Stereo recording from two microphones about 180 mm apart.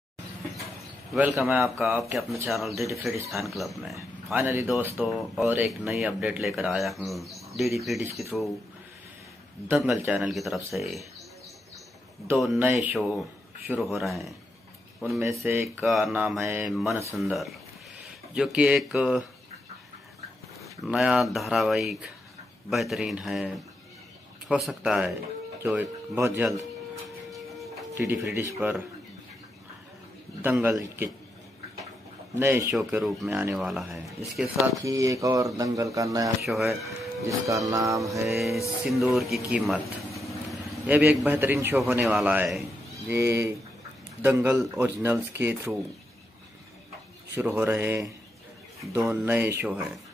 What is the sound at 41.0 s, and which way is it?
Speech, 10° right (ahead or behind).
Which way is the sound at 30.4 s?
10° right (ahead or behind).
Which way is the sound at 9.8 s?
Centre (ahead or behind).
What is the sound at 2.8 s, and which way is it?
Speech, centre (ahead or behind).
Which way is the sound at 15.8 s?
Centre (ahead or behind).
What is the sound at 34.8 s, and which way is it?
Speech, 20° right (ahead or behind).